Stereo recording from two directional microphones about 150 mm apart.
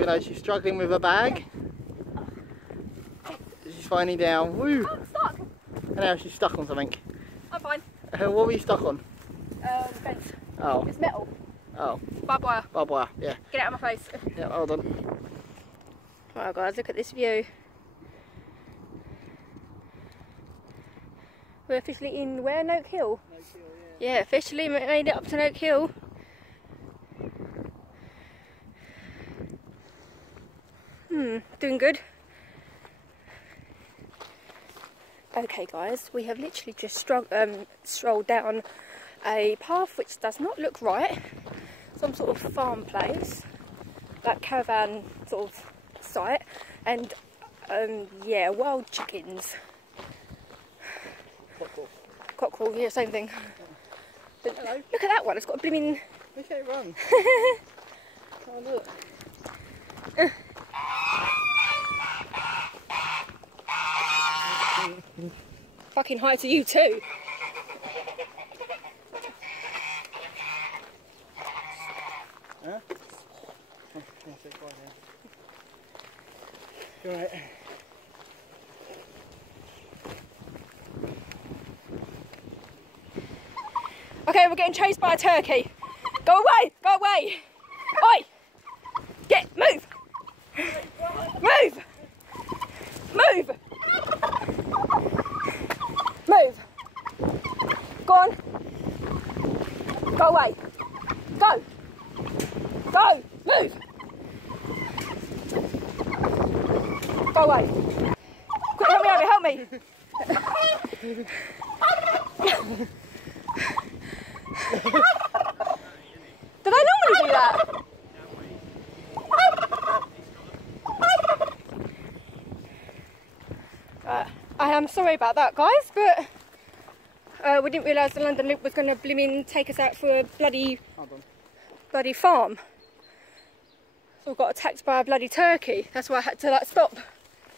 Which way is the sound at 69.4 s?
60° right (ahead or behind).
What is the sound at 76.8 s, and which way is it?
Speech, 75° right (ahead or behind).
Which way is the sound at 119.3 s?
10° right (ahead or behind).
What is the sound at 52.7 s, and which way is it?
Speech, 5° right (ahead or behind).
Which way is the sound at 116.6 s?
5° left (ahead or behind).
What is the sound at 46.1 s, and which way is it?
Speech, 15° right (ahead or behind).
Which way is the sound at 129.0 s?
85° right.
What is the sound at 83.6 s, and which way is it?
Turkey, centre (ahead or behind).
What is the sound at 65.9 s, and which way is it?
Speech, 45° right (ahead or behind).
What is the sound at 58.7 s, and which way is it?
Speech, 75° right (ahead or behind).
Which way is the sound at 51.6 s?
65° right (ahead or behind).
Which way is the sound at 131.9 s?
10° right (ahead or behind).